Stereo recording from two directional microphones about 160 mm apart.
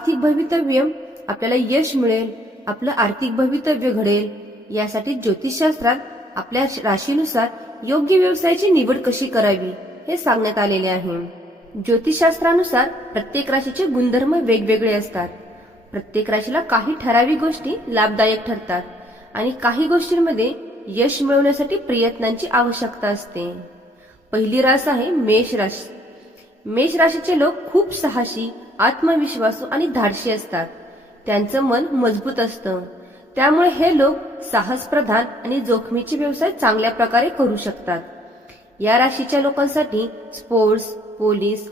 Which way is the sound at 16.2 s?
10° right (ahead or behind).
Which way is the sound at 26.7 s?
10° right (ahead or behind).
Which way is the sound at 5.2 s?
20° right (ahead or behind).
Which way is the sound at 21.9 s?
10° right (ahead or behind).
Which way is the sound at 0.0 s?
20° right (ahead or behind).